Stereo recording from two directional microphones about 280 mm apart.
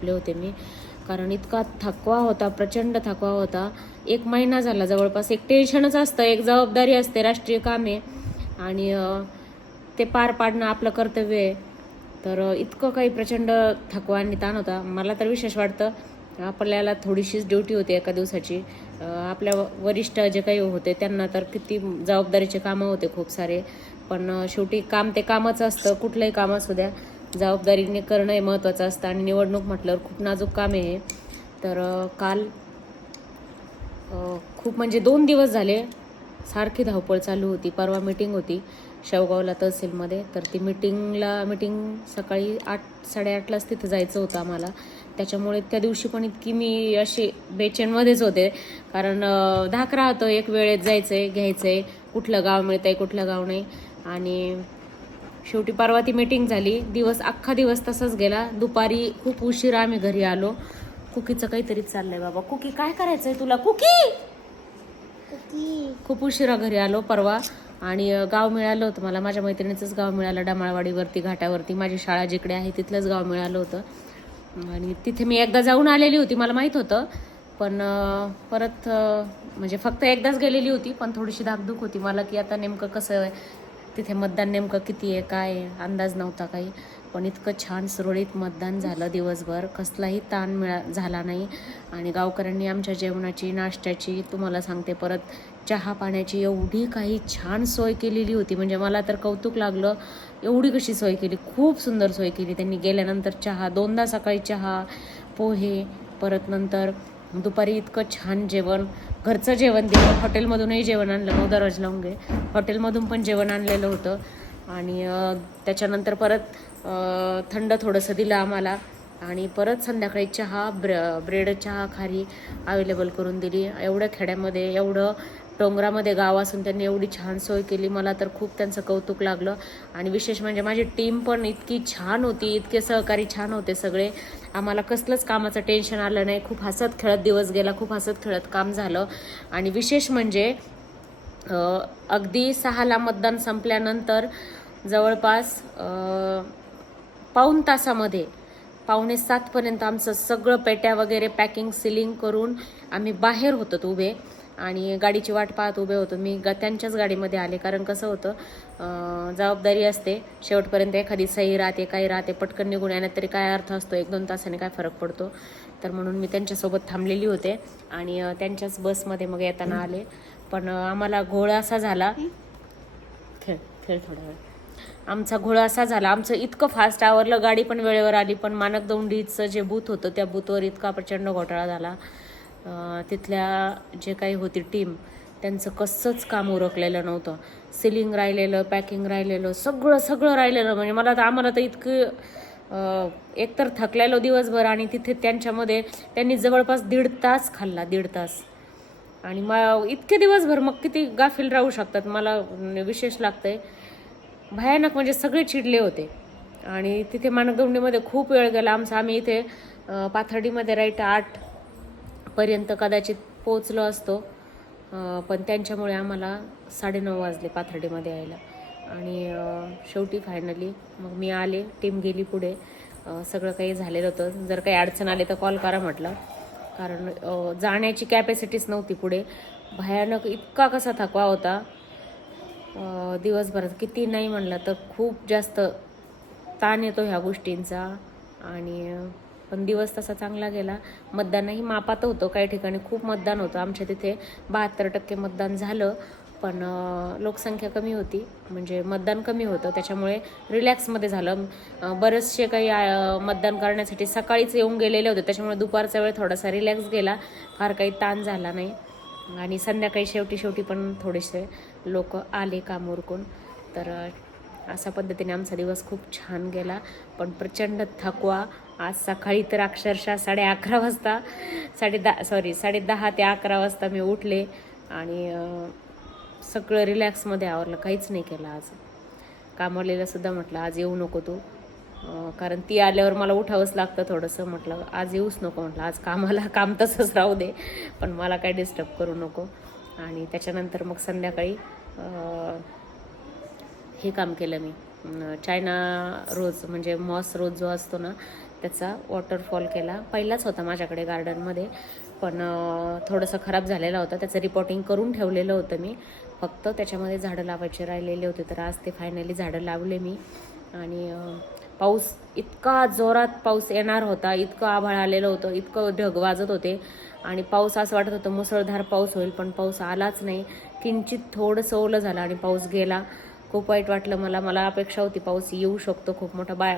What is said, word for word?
होते मी, कारण इतका थकवा होता, प्रचंड थकवा होता. एक महिना झाला जवळपास. एक टेन्शनच असतं, एक जबाबदारी असते, राष्ट्रीय काम आहे आणि ते पार पाडणं आपलं कर्तव्य आहे. तर इतकं काही प्रचंड थकवा आणि ताण होता. मला तर विशेष वाटतं आपल्याला थोडीशीच ड्युटी होती एका दिवसाची. आपल्या वरिष्ठ जे काही होते त्यांना तर किती जबाबदारीचे कामं होते खूप सारे, पण शेवटी काम ते कामच असतं. कुठलंही काम असू द्या, जबाबदारीने करणं हे महत्त्वाचं असतं आणि निवडणूक म्हटल्यावर खूप नाजूक काम आहे. तर काल खूप म्हणजे दोन दिवस झाले सारखी धावपळ चालू होती. परवा मीटिंग होती शेवगावला तहसीलमध्ये, तर ती मीटिंगला मीटिंग सकाळी आठ साडेआठलाच तिथं जायचं होतं आम्हाला. त्याच्यामुळे त्या दिवशी पण इतकी मी अशी बेचैनमध्येच होते, कारण धाकरा होतं एक वेळेत जायचं आहे घ्यायचं आहे, कुठलं गाव मिळतं आहे कुठलं गाव नाही. आणि शेवटी परवा ती मीटिंग झाली. दिवस अख्खा दिवस तसाच गेला. दुपारी खूप उशिरा आम्ही घरी आलो. कुकीचं काहीतरी चाललंय बाबा. कुकी काय करायचंय तुला? कुकी खूप उशिरा घरी आलो परवा. आणि गाव मिळालं होतं मला, माझ्या मैत्रिणीचंच गाव मिळालं, डमाळवाडीवरती घाटावरती. माझी शाळा जिकडे आहे तिथलंच गाव मिळालं होतं आणि तिथे मी एकदा जाऊन आलेली होती, मला माहीत होतं. पण परत म्हणजे फक्त एकदाच गेलेली होती, पण थोडीशी धाकधूक होती मला की आता नेमकं कसं आहे तिथे, मतदान नेमकं किती आहे काय आहे, अंदाज नव्हता काही. पण इतकं छान सुरळीत मतदान झालं दिवसभर, कसलाही ताण मिळा झाला नाही. आणि गावकऱ्यांनी आमच्या जेवणाची नाश्त्याची तुम्हाला सांगते, परत चहा पाण्याची एवढी काही छान सोय केलेली होती. म्हणजे मला तर कौतुक लागलं, एवढी कशी सोय केली, खूप सुंदर सोय केली त्यांनी. गेल्यानंतर चहा दोनदा, सकाळी चहा पोहे, परत नंतर दुपारी इतकं छान जेवण, घरचं जेवण दिलं. हॉटेलमधूनही जेवण आणलं, नऊ दरवाज लावून गे हॉटेलमधून पण जेवण आणलेलं होतं. आणि त्याच्यानंतर परत थंड थोडंसं दिलं आम्हाला. आणि परत संध्याकाळी चहा ब्र ब्रेड चहा खारी अवेलेबल करून दिली. एवढ्या खेड्यामध्ये, एवढं डोंगरामध्ये गाव असून त्यांनी एवढी छान सोय केली. मला तर खूप त्यांचं कौतुक लागलं. आणि विशेष म्हणजे माझी टीम पण इतकी छान होती, इतके सहकारी छान होते सगळे. आम्हाला कसलंच कामाचं टेन्शन आलं नाही. खूप हसत खेळत दिवस गेला, खूप हसत खेळत काम झालं. आणि विशेष म्हणजे अगदी सहाला मतदान संपल्यानंतर जवळपास पाऊण तासामध्ये पावणे सातपर्यंत आमचं सगळं पेट्या वगैरे पॅकिंग सिलिंग करून आम्ही बाहेर होतो उभे आणि गाडीची वाट पाहत उभे होतो. मी ग त्यांच्याच गाडीमध्ये आले, कारण कसं होतं जबाबदारी असते शेवटपर्यंत, एखादी सही राहते काही राहते, पटकन निघून येण्यात तरी काय अर्थ असतो, एक दोन तासाने काय फरक पडतो. तर म्हणून मी त्यांच्यासोबत थांबलेली होते आणि त्यांच्याच बसमध्ये मग येताना आले. पण आम्हाला घोळ असा झाला खेळ खेळ थोडा वेळ. आमचा घोळ असा झाला, आमचं इतकं फास्ट आवरलं, गाडी पण वेळेवर आली, पण माणकदौंडीचं जे बूथ होतं त्या बूथवर इतका प्रचंड घोटाळा झाला. तिथल्या जे काही होती टीम त्यांचं कसंच काम उरकलेलं नव्हतं. सिलिंग राहिलेलं, पॅकिंग राहिलेलं, सगळं सगळं राहिलेलं. म्हणजे मला तर आम्हाला तर इतकं एकतर थकलेलो दिवसभर, आणि तिथे त्यांच्यामध्ये त्यांनी जवळपास दीड तास खाल्ला, दीड तास. आणि मग इतके दिवसभर मग किती गाफील राहू शकतात, मला विशेष लागतंय. भयानक म्हणजे सगळे चिडले होते. आणि तिथे माणकदौंडीमध्ये खूप वेळ गेला आमचा. आम्ही इथे पाथर्डीमध्ये राईट आठ पर्यंत कदाचित पोचलो असतो, पण त्यांच्यामुळे आम्हाला साडेनऊ वाजले पाथर्डीमध्ये यायला. आणि शेवटी फायनली मग मी आले, टीम गेली पुढे, सगळं काही झालेलं होतं. जर काही अडचण आली तर कॉल करा म्हटलं, कारण जाण्याची कॅपॅसिटीच नव्हती पुढे. भयानक इतका कसा थकवा होता दिवसभरात, किती नाही म्हणलं तर खूप जास्त ताण येतो ह्या गोष्टींचा. आणि पण दिवस तसा चांगला गेला. मतदानही मापात होतं, काही ठिकाणी खूप मतदान होतं. आमच्या तिथे बहात्तर टक्के मतदान झालं, पण लोकसंख्या कमी होती, म्हणजे मतदान कमी होतं, त्याच्यामुळे रिलॅक्समध्ये झालं. बरेचसे काही मतदान करण्यासाठी सकाळीच येऊन गेलेले होते, त्याच्यामुळे दुपारचा वेळ थोडासा रिलॅक्स गेला, फार काही ताण झाला नाही. आणि संध्याकाळी शेवटी शेवटी पण थोडेसे लोक आले काम उरकून. तर अशा पद्धतीने आमचा दिवस खूप छान गेला, पण प्रचंड थकवा. आज सकाळी तर अक्षरशः साडे अकरा वाजता साडे दहा सॉरी साडे दहा ते अकरा वाजता मी उठले आणि सगळं रिलॅक्समध्ये आवरलं, काहीच नाही केलं. आज कामवालीला सुद्धा म्हटलं आज येऊ नको तू, कारण ती आल्यावर मला उठावंच लागतं थोडंसं. म्हटलं आज येऊच नको, म्हटलं आज कामाला काम तसंच राहू दे, पण मला काय डिस्टर्ब करू नको. आणि त्याच्यानंतर मग संध्याकाळी हे काम केलं मी, चायना रोज म्हणजे मॉस रोज जो असतो ना त्याचा वॉटरफॉल केला. पहिलाच होता माझ्याकडे गार्डनमध्ये, पण थोडंसं खराब झालेला होता, त्याचं रिपोर्टिंग करून ठेवलेलं होतं मी, फक्त त्याच्यामध्ये झाडं लावायचे राहिलेले होते. तर आज ते फायनली झाडं लावले मी. आणि पाऊस इतका जोरात पाऊस येणार होता, इतकं आभाळ आलेलं होतं, इतकं ढग वाजत होते आणि पाऊस असं वाटत होतं मुसळधार पाऊस होईल, पण पाऊस आलाच नाही. किंचित थोडंसं ओलं झालं आणि पाऊस गेला. खूप वाईट वाटलं मला. मला अपेक्षा होती पाऊस येऊ शकतो खूप मोठा. बाय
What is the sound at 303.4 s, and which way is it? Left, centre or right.
A woman's voice, centre.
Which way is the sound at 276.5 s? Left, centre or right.
Centre.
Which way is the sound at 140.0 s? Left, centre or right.
Centre.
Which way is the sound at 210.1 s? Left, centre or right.
Centre.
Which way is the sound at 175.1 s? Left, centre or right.
Centre.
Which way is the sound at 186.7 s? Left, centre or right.
Centre.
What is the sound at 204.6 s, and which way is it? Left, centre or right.
A woman's voice, centre.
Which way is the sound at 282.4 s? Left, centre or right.
Centre.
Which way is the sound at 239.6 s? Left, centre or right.
Centre.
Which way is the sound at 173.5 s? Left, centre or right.
Right.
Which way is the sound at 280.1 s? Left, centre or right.
Centre.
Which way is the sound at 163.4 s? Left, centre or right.
Centre.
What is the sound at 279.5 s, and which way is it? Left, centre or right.
A woman's voice, centre.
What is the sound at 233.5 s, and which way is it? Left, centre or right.
A woman's voice, centre.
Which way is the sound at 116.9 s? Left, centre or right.
Centre.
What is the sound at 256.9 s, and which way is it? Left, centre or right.
A woman's voice, centre.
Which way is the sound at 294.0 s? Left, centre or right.
Centre.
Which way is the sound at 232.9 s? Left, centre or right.
Centre.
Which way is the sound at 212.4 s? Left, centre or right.
Centre.